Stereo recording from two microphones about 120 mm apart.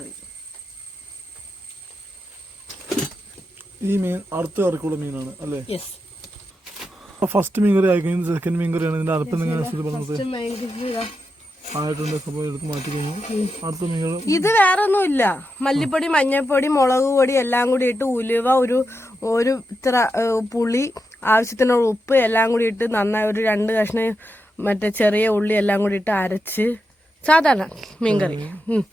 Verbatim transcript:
ഈ മീൻ അടുത്ത കറിക്കുള്ള മീനാണ് അല്ലേ? ഫസ്റ്റ് മീൻ കറി ആയി കഴിഞ്ഞു. സെക്കൻഡ് മീൻ കറിയാണ്. ഇതിന്റെ അരപ്പ് പറഞ്ഞത് ആയിട്ടുണ്ട്. എടുത്ത് മാറ്റി കഴിഞ്ഞു. അടുത്ത മീൻ കറി ഇത് വേറെ ഒന്നുമില്ല. മല്ലിപ്പൊടി, മഞ്ഞൾപ്പൊടി, മുളക് പൊടി എല്ലാം കൂടി ഇട്ട് ഉലുവ, ഒരു ഒരു ഇത്ര പുളി, ആവശ്യത്തിനുള്ള ഉപ്പ് എല്ലാം കൂടി ഇട്ട് നന്നായി ഒരു രണ്ട് കഷ്ണം മറ്റേ ചെറിയ ഉള്ളി എല്ലാം കൂടി ഇട്ട് അരച്ച് സാധാരണ മീൻകറി.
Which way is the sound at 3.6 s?
20° right (ahead or behind).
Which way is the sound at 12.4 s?
30° right (ahead or behind).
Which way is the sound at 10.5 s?
50° left (ahead or behind).